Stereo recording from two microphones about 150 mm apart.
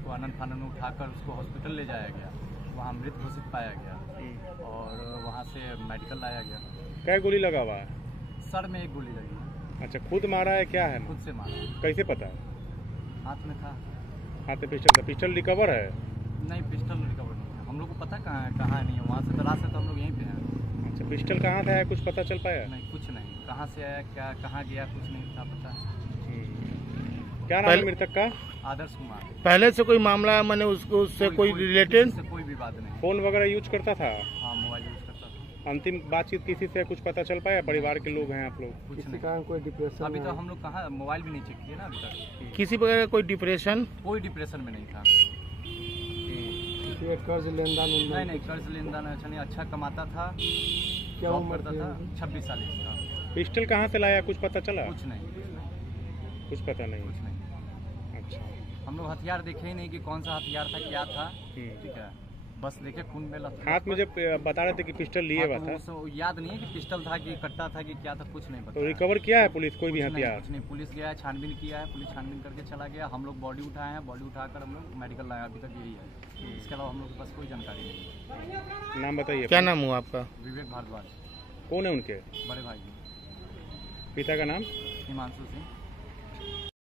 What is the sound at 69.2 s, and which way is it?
Speech, 80° left.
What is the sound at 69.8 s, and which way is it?
Speech, 70° left (ahead or behind).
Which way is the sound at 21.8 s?
70° left (ahead or behind).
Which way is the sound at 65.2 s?
50° left (ahead or behind).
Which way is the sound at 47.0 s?
45° right (ahead or behind).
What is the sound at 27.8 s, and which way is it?
Speech, 60° left (ahead or behind).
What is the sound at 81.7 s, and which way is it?
Speech, 70° left (ahead or behind).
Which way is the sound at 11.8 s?
50° left (ahead or behind).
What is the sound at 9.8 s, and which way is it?
Speech, 60° left (ahead or behind).